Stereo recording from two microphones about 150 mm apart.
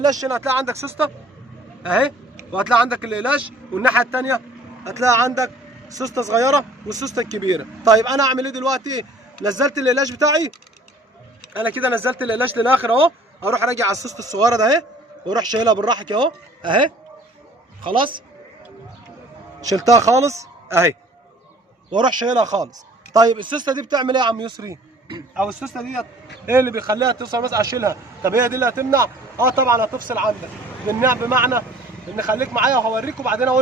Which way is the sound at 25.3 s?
Centre (ahead or behind).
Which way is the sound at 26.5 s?
15° right (ahead or behind).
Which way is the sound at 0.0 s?
25° right (ahead or behind).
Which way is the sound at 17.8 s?
35° right (ahead or behind).